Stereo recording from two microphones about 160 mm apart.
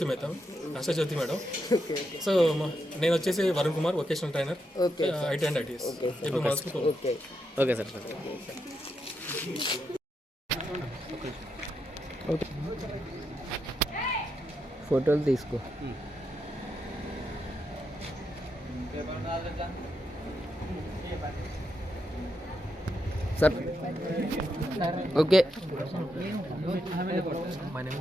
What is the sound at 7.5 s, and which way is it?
Speech, 10° right (ahead or behind).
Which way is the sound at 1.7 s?
25° left (ahead or behind).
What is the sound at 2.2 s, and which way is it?
Speech, centre (ahead or behind).